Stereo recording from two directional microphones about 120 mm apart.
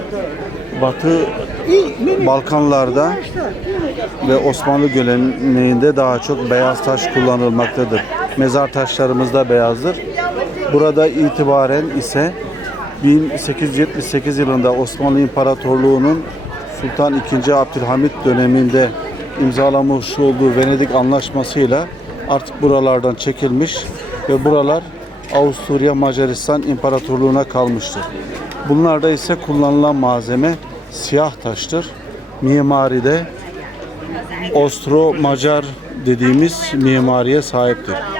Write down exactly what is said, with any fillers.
Batı Balkanlarda ve Osmanlı geleneğinde daha çok beyaz taş kullanılmaktadır. Mezar taşlarımız da beyazdır. Burada itibaren ise bin sekiz yüz yetmiş sekiz yılında Osmanlı İmparatorluğu'nun Sultan ikinci. Abdülhamit döneminde imzalamış olduğu Venedik Anlaşması'yla artık buralardan çekilmiş ve buralar Avusturya Macaristan İmparatorluğu'na kalmıştır. Bunlarda ise kullanılan malzeme siyah taştır. Mimaride Ostro-Macar dediğimiz mimariye sahiptir.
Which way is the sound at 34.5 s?
50° left (ahead or behind).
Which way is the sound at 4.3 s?
30° left (ahead or behind).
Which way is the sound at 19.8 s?
50° left (ahead or behind).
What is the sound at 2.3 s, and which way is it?
Speech, 30° left (ahead or behind).